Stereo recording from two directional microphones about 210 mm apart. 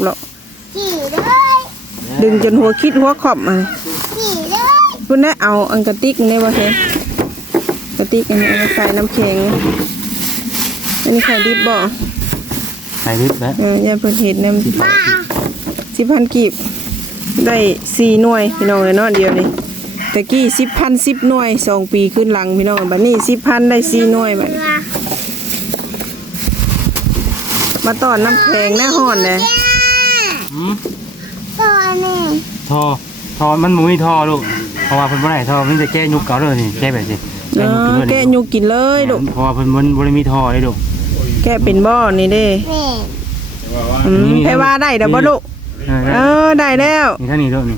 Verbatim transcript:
เนาะดึงจนหัวคิดหัวขอบมาคุณได้เอาอังกะติกนี่ว่าเฮ้กะติกอันนี้ใส่น้ำแข็งอันนี้ไข่ดิบบ่ไข่ดิบนะเออยาเพิ่นเห็ดน้ำสิบพันกีบได้สี่หน่วยพี่น้องเลยเนาะเดียวนี่ตะกี้สิบพันสิบหน่วยสองปีขึ้นหลังพี่น้องบัดนี้สิบพันได้สี่หน่วยบัดมาตอนน้ำแข็งหน้าห่อนเลยทอนี่ทอทอมันมุ้ยทอลูกเพราะว่าเพิ่นบ่ได้ทอมันจะแก้ยุกเก่าเลยนี่แก้แบบสิแก้ยุกกินเลยลูกเพราะว่าเพิ่นมันบ่ได้มีทอเลยลูกแก้เป็นบ่อนี่เด้อืมให้ว่าได้เด้อบ่ลูกเออได้แล้วนี่ท่านี้ลูกนี่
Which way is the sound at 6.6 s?
40° right (ahead or behind).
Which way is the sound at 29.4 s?
45° right (ahead or behind).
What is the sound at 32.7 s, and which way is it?
Speech, 30° left (ahead or behind).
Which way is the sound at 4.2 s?
15° right (ahead or behind).